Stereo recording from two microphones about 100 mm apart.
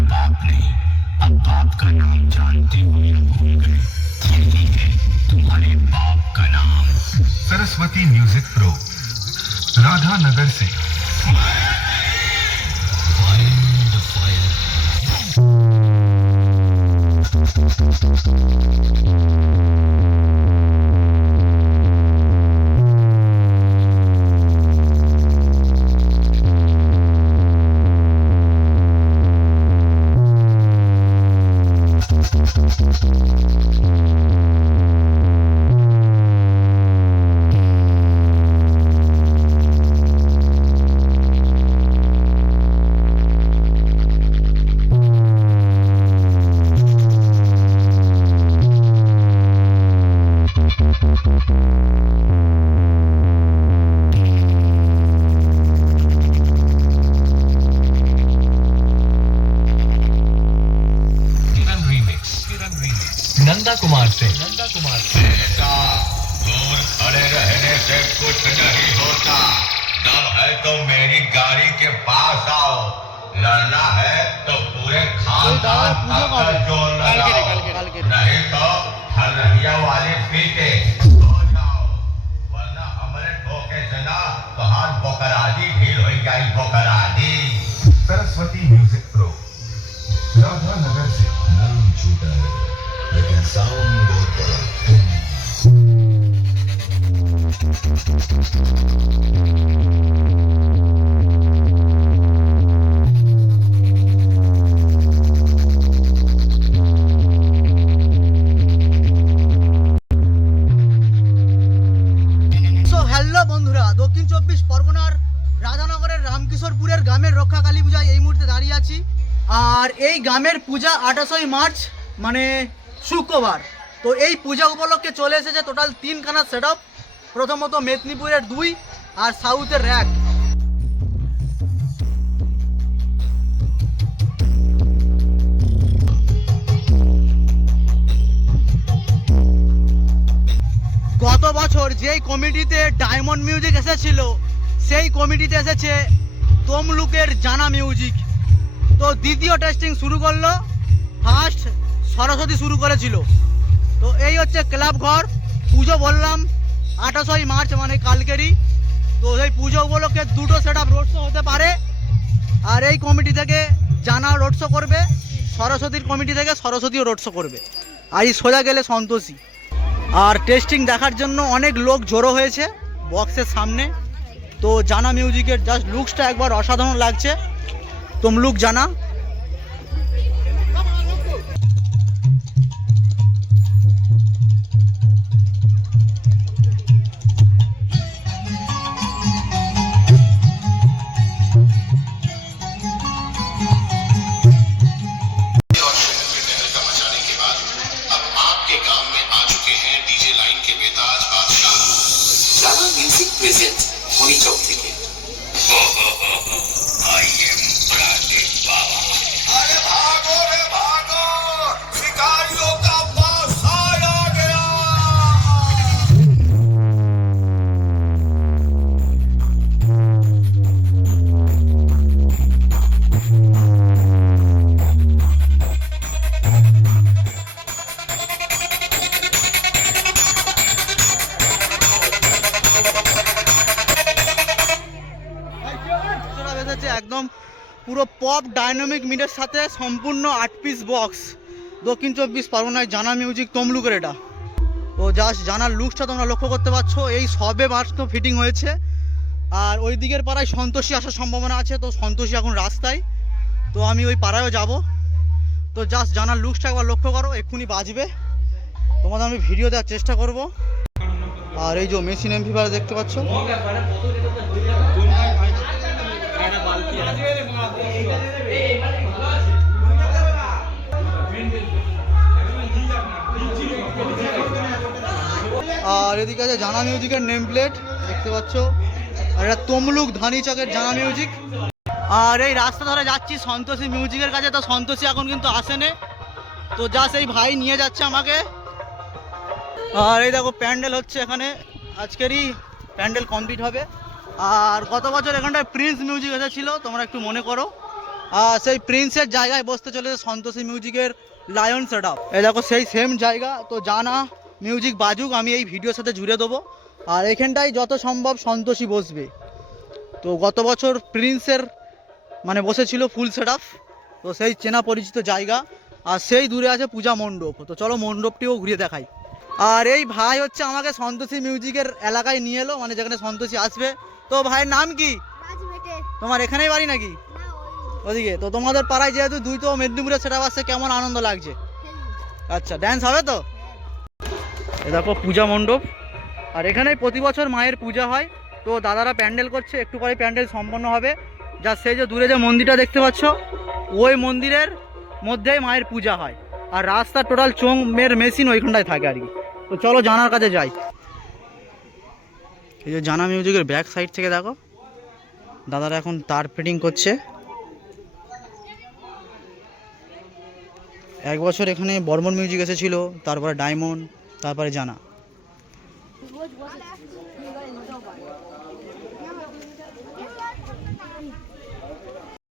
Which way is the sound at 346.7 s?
35° right (ahead or behind).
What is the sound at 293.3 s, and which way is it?
Speech, 40° right (ahead or behind).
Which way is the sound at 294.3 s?
10° left (ahead or behind).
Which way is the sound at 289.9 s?
10° right (ahead or behind).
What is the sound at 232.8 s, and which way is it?
Music, 15° right (ahead or behind).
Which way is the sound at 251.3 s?
35° right (ahead or behind).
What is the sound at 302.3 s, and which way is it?
Speech, 10° right (ahead or behind).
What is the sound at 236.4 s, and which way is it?
Music, 25° right (ahead or behind).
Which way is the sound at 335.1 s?
20° right (ahead or behind).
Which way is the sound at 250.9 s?
20° right (ahead or behind).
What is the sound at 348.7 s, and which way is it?
Speech, 40° right (ahead or behind).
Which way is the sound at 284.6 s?
85° right.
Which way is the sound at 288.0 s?
35° right (ahead or behind).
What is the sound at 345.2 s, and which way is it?
Speech, 40° right (ahead or behind).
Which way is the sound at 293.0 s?
15° right (ahead or behind).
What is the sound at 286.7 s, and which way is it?
Speech, 90° right.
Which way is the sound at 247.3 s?
45° right (ahead or behind).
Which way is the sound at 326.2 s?
30° right (ahead or behind).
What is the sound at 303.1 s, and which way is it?
A man's voice, 40° right (ahead or behind).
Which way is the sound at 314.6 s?
60° right (ahead or behind).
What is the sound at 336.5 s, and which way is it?
Speech, 35° right (ahead or behind).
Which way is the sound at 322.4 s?
50° right (ahead or behind).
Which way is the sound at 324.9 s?
25° right (ahead or behind).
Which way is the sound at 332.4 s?
30° right (ahead or behind).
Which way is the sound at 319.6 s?
20° right (ahead or behind).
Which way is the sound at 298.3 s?
20° left (ahead or behind).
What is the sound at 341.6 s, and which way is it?
Speech, 35° right (ahead or behind).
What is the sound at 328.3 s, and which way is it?
Speech, 55° right (ahead or behind).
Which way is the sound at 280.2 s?
Centre (ahead or behind).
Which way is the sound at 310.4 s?
30° right (ahead or behind).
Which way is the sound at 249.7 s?
90° right.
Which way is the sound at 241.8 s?
40° right (ahead or behind).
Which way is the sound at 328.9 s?
35° right (ahead or behind).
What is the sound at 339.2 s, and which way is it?
Speech, 40° right (ahead or behind).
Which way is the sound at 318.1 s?
40° right (ahead or behind).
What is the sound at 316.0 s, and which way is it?
Speech, 40° right (ahead or behind).